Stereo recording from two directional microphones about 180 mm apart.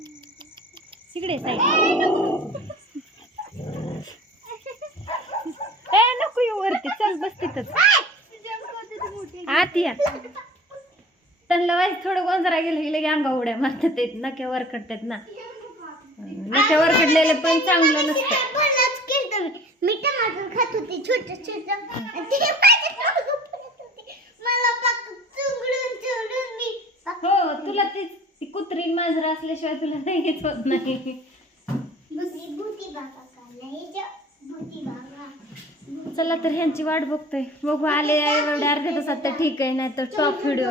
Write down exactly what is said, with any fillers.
तिकडे ए नको येऊ वरती, चल बस तिथंच आत या. त्यांना वाईस थोडं गोंधळा गेलं की लगे अंगा उड्या मारतात, येत नक्या वर करतात ना. नक्या वर कडलेलं पण चांगलं नसतं. मी टमाटर खात होते छोटे छोटे, हो तुला ती कुत्री मांजर असल्याशिवाय तुला हेच होत नाही. चला तर ह्यांची वाट बघतोय, बघू आले एवढ्या अर्ध्या तासात तर ठीक आहे, नाही तर टॉप व्हिडिओ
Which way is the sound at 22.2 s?
55° right (ahead or behind).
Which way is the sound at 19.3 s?
35° left (ahead or behind).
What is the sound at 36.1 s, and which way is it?
A woman's voice, 15° left (ahead or behind).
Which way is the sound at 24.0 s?
55° right (ahead or behind).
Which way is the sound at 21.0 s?
70° right (ahead or behind).